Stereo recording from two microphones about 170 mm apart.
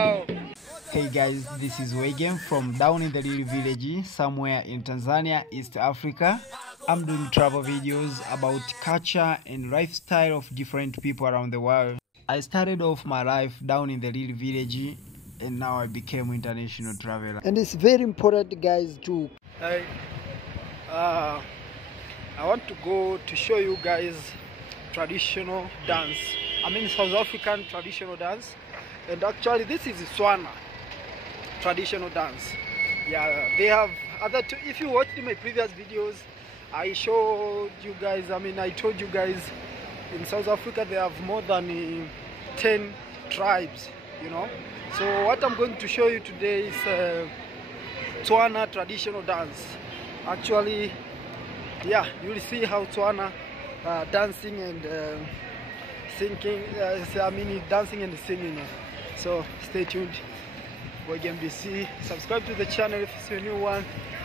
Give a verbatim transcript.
Hey guys, this is Wegem from down in the little village somewhere in Tanzania, East Africa. I'm doing travel videos about culture and lifestyle of different people around the world. I started off my life down in the little village and now I became international traveler. And it's very important, guys, to I, uh, I want to go to show you guys traditional dance. I mean South African traditional dance. And actually this is Tswana traditional dance. Yeah, they have other two. If you watched my previous videos, I showed you guys, I mean I told you guys in South Africa they have more than uh, ten tribes, you know. So what I'm going to show you today is uh, Tswana traditional dance. Actually, yeah, you will see how Tswana uh, dancing and uh, singing, uh, I mean dancing and singing. So stay tuned. Wegem B C. Subscribe to the channel if it's a new one.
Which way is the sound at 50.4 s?
10° left (ahead or behind).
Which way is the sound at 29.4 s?
5° left (ahead or behind).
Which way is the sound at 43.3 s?
5° left (ahead or behind).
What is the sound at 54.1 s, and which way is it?
Speech, 10° left (ahead or behind).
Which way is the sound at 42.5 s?
5° left (ahead or behind).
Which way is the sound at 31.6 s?
Centre (ahead or behind).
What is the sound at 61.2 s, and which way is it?
Speech, 10° left (ahead or behind).